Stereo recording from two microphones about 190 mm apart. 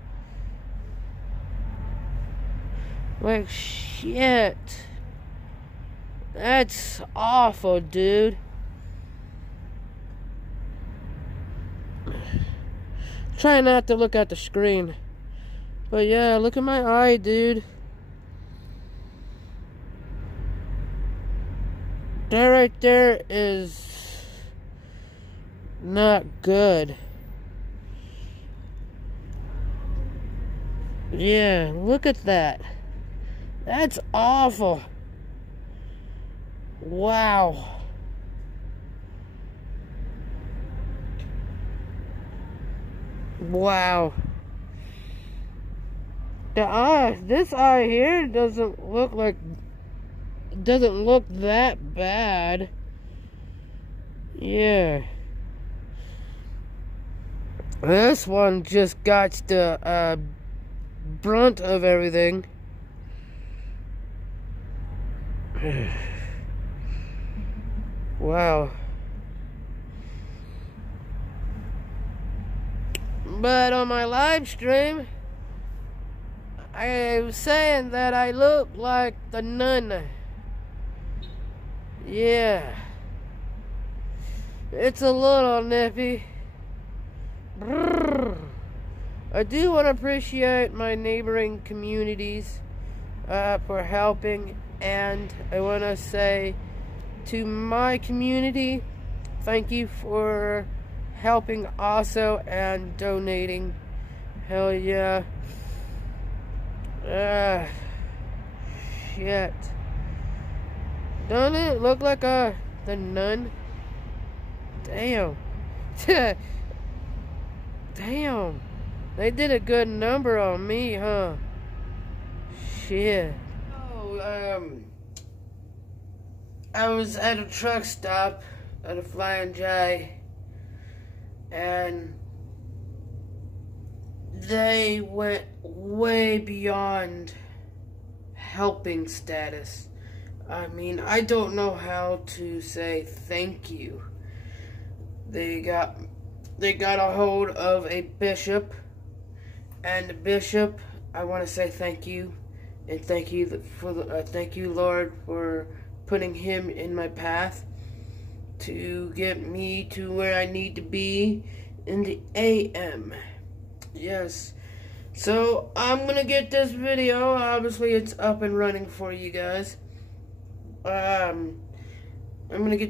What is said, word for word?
Like, shit. That's awful, dude. Try not to look at the screen. But yeah, look at my eye, dude. That right there is not good. Yeah, look at that. That's awful. Wow. Wow. The eye, this eye here doesn't look like, doesn't look that bad. Yeah. This one just got the uh, brunt of everything. Wow. But on my live stream, I was saying that I look like the nun. Yeah. It's a little nippy. Brrr. I do want to appreciate my neighboring communities uh, for helping. And I want to say to my community, thank you for helping also and donating. Hell yeah. Ah, shit. Doesn't it look like a the nun? Damn. Damn. They did a good number on me, huh? Shit. Oh, um, I was at a truck stop at a Flying J, and they went way beyond helping status. I mean, I don't know how to say thank you. They got they got a hold of a bishop, and the bishop, I want to say thank you, and thank you for the, uh, thank you, Lord, for putting him in my path to get me to where I need to be in the A M. Yes. So I'm gonna get this video. Obviously, it's up and running for you guys. Um, I'm gonna get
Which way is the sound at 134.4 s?
20° left (ahead or behind).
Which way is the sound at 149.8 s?
10° left (ahead or behind).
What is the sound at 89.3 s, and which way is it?
Speech, 10° left (ahead or behind).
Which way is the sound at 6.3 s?
5° left (ahead or behind).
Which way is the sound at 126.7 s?
15° left (ahead or behind).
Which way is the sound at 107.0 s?
10° left (ahead or behind).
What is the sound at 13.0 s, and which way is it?
A woman's voice, 25° left (ahead or behind).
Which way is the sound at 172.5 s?
15° left (ahead or behind).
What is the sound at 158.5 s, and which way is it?
Speech, 15° left (ahead or behind).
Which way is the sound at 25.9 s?
25° left (ahead or behind).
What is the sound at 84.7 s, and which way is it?
Speech, 10° left (ahead or behind).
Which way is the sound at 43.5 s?
15° left (ahead or behind).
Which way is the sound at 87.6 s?
10° left (ahead or behind).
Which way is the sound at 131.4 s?
15° left (ahead or behind).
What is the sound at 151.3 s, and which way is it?
Speech, 15° left (ahead or behind).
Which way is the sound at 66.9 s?
10° left (ahead or behind).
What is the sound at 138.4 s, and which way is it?
Speech, 15° left (ahead or behind).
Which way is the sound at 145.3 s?
15° left (ahead or behind).